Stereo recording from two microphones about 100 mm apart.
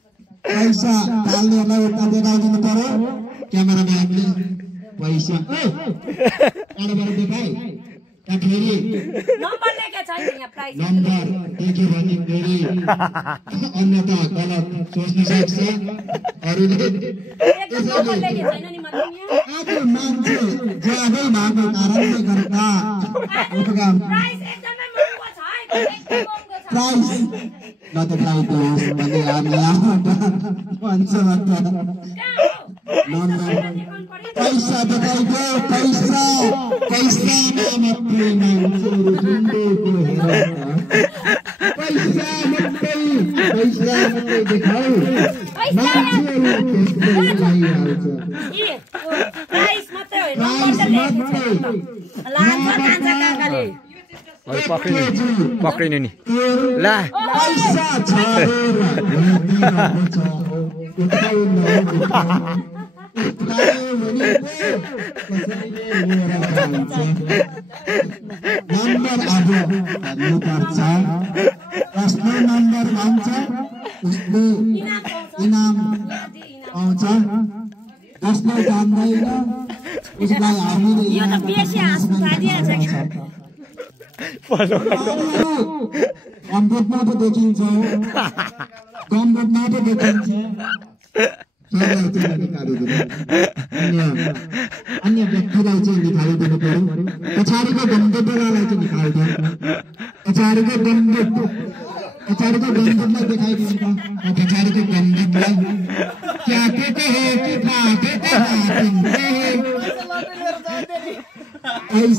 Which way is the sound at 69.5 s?
Centre (ahead or behind).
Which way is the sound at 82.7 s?
30° right (ahead or behind).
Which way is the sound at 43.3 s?
10° right (ahead or behind).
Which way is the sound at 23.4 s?
30° right (ahead or behind).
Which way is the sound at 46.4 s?
30° right (ahead or behind).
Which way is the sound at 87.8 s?
20° right (ahead or behind).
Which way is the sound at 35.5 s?
25° right (ahead or behind).